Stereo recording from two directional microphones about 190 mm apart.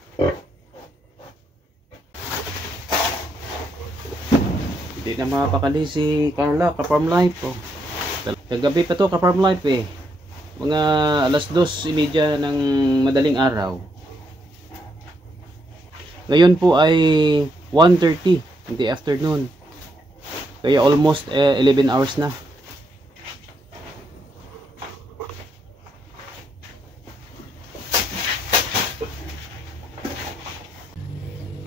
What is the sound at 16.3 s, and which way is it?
Speech, 25° right (ahead or behind).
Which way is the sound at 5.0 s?
20° right (ahead or behind).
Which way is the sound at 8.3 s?
25° right (ahead or behind).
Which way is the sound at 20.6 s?
25° right (ahead or behind).